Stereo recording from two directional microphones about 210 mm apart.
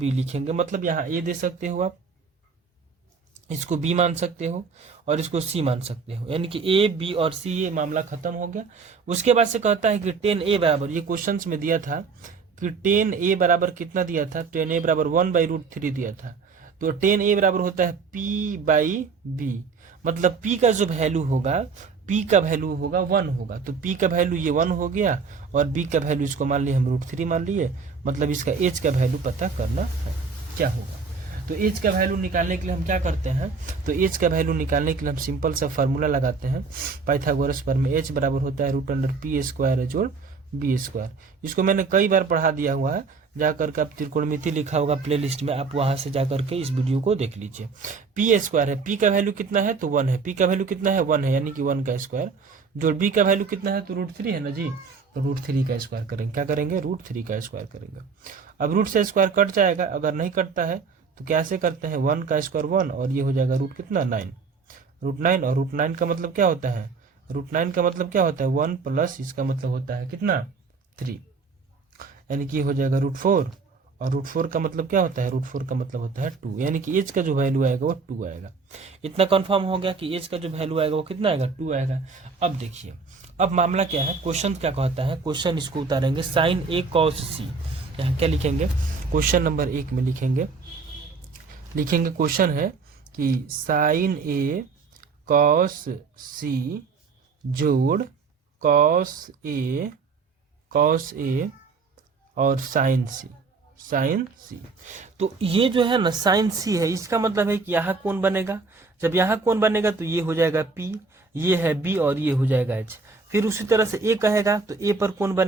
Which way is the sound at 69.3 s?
40° right (ahead or behind).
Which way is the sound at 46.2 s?
30° right (ahead or behind).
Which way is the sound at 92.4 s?
40° right (ahead or behind).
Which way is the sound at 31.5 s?
40° right (ahead or behind).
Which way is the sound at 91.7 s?
40° right (ahead or behind).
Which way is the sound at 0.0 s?
30° right (ahead or behind).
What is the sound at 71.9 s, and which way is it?
A man's voice, 40° right (ahead or behind).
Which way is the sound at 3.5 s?
35° right (ahead or behind).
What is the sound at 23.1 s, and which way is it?
Speech, 45° right (ahead or behind).